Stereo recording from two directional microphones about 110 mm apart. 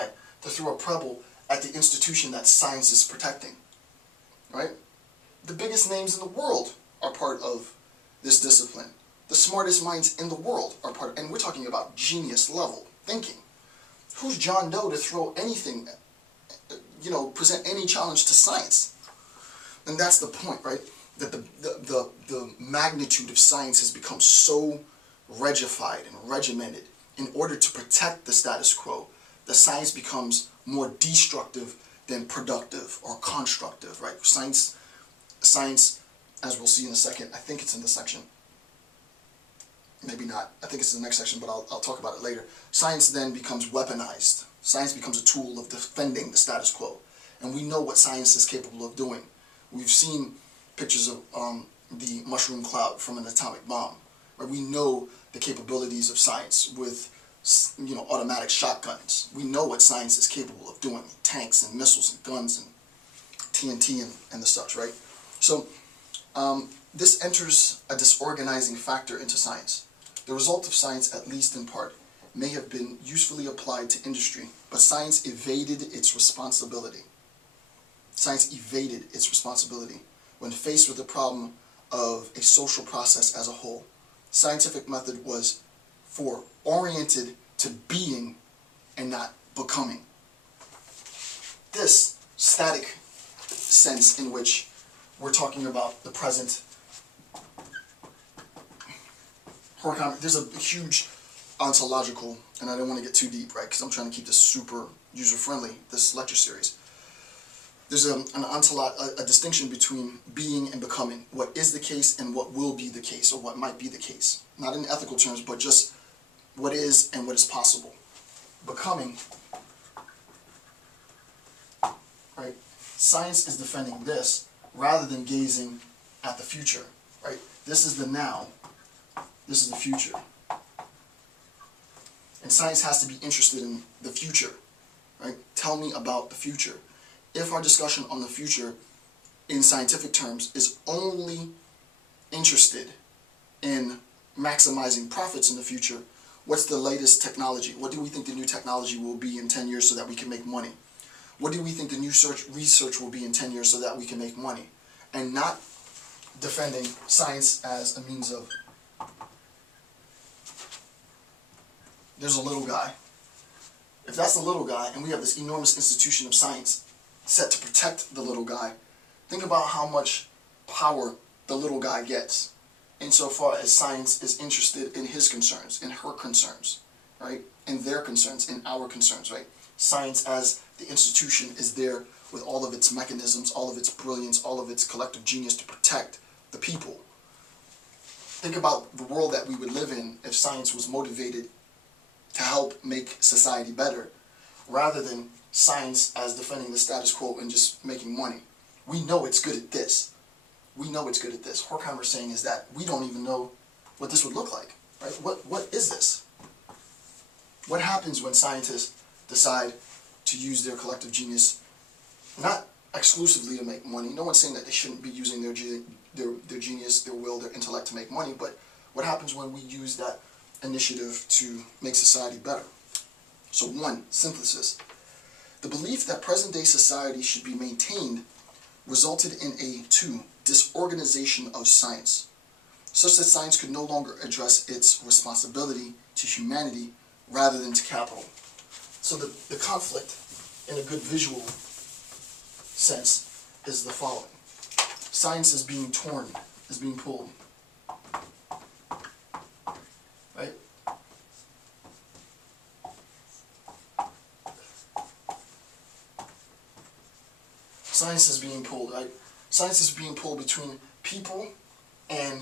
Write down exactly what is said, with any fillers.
to throw a pebble at the institution that science is protecting, right? The biggest names in the world are part of this discipline. The smartest minds in the world are part of, and we're talking about genius level thinking. Who's John Doe to throw anything, you know, present any challenge to science? And that's the point, right? That the, the, the, the magnitude of science has become so regified and regimented. In order to protect the status quo, the science becomes more destructive than productive or constructive, right? Science, science, as we'll see in a second, I think it's in this section. Maybe not. I think it's in the next section, but I'll, I'll talk about it later. Science then becomes weaponized. Science becomes a tool of defending the status quo. And we know what science is capable of doing. We've seen pictures of um, the mushroom cloud from an atomic bomb. Right? We know the capabilities of science with, you know, automatic shotguns. We know what science is capable of doing. Tanks and missiles and guns and T N T and, and the such, right? So um, this enters a disorganizing factor into science. The result of science, at least in part, may have been usefully applied to industry, but science evaded its responsibility. Science evaded its responsibility when faced with the problem of a social process as a whole. Scientific method was for oriented to being and not becoming. This static sense in which we're talking about the present, there's a huge ontological, and I don't want to get too deep, right, because I'm trying to keep this super user-friendly, this lecture series. There's a, an ontolo a, a distinction between being and becoming, what is the case and what will be the case, or what might be the case. Not in ethical terms, but just what is and what is possible. Becoming, right? Science is defending this rather than gazing at the future, right? This is the now, this is the future. And science has to be interested in the future, right? Tell me about the future. If our discussion on the future in scientific terms is only interested in maximizing profits in the future, what's the latest technology? What do we think the new technology will be in ten years so that we can make money? What do we think the new search, research will be in ten years so that we can make money? And not defending science as a means of, there's a little guy. If that's the little guy, and we have this enormous institution of science set to protect the little guy, think about how much power the little guy gets insofar as science is interested in his concerns, in her concerns, right? In their concerns, in our concerns, right? Science as the institution is there with all of its mechanisms, all of its brilliance, all of its collective genius to protect the people. Think about the world that we would live in if science was motivated to help make society better, rather than science as defending the status quo and just making money. We know it's good at this. We know it's good at this. Horkheimer's saying is that we don't even know what this would look like, right? What, what is this? What happens when scientists decide to use their collective genius, not exclusively to make money? No one's saying that they shouldn't be using their, their, their genius, their will, their intellect to make money, but what happens when we use that initiative to make society better? So one, synthesis. The belief that present-day society should be maintained resulted in a, two, disorganization of science, such that science could no longer address its responsibility to humanity rather than to capital. So the, the conflict, in a good visual sense, is the following. Science is being torn, is being pulled. Right? Science is being pulled, right? Science is being pulled between people and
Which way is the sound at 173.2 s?
5° left (ahead or behind).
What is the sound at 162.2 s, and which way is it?
Speech, centre (ahead or behind).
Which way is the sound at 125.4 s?
15° left (ahead or behind).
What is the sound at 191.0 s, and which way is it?
Speech, 5° right (ahead or behind).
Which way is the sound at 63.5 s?
Centre (ahead or behind).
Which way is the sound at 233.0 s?
10° right (ahead or behind).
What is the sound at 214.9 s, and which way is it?
A man's voice, centre (ahead or behind).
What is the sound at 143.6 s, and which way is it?
Speech, centre (ahead or behind).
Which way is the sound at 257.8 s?
5° left (ahead or behind).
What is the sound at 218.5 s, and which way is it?
Speech, 5° left (ahead or behind).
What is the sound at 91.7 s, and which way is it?
Speech, 5° right (ahead or behind).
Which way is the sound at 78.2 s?
Centre (ahead or behind).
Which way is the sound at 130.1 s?
5° left (ahead or behind).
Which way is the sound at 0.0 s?
Centre (ahead or behind).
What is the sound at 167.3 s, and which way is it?
Speech, centre (ahead or behind).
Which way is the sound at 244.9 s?
Centre (ahead or behind).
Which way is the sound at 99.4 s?
5° left (ahead or behind).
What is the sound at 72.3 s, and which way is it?
Speech, centre (ahead or behind).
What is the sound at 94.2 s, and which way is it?
Speech, 15° left (ahead or behind).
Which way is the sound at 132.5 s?
5° left (ahead or behind).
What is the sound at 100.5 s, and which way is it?
Speech, centre (ahead or behind).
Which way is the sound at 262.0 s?
5° left (ahead or behind).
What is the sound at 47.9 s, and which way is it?
Speech, centre (ahead or behind).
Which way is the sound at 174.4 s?
5° right (ahead or behind).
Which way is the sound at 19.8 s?
Centre (ahead or behind).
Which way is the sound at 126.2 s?
Centre (ahead or behind).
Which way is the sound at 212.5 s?
5° right (ahead or behind).